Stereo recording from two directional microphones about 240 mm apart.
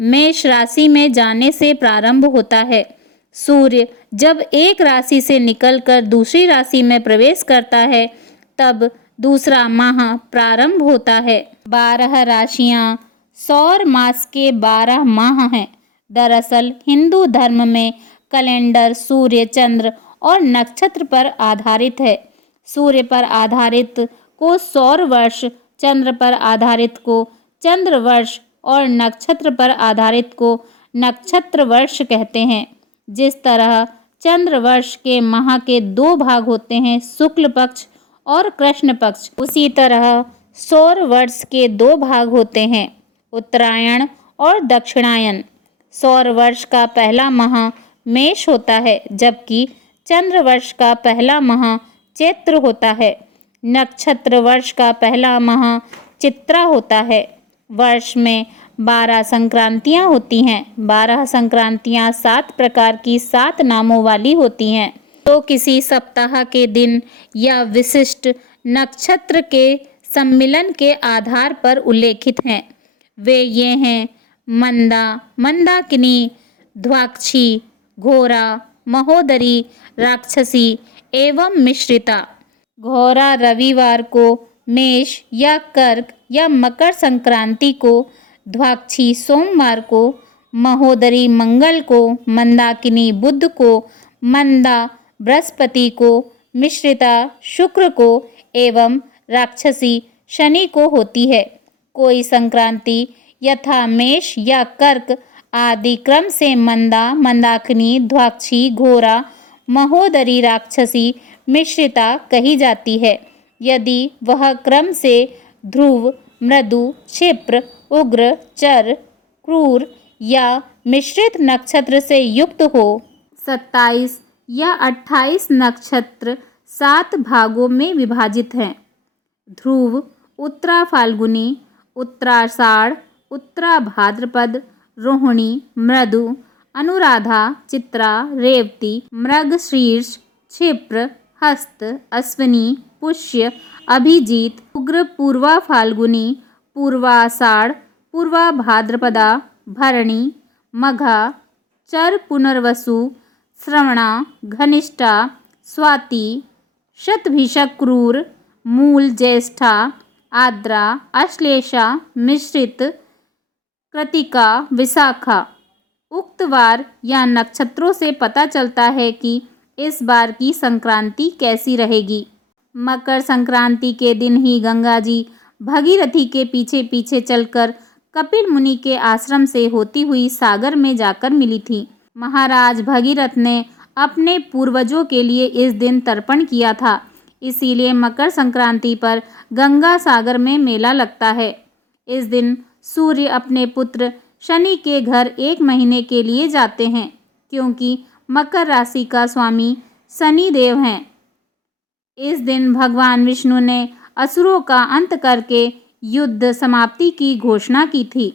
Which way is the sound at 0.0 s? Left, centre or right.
Left.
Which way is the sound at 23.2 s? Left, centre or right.
Left.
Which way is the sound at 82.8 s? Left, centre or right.
Left.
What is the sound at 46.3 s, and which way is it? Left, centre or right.
A woman's voice, left.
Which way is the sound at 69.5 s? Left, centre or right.
Left.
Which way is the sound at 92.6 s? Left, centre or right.
Left.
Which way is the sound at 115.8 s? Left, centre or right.
Left.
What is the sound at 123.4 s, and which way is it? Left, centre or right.
A woman's voice, centre.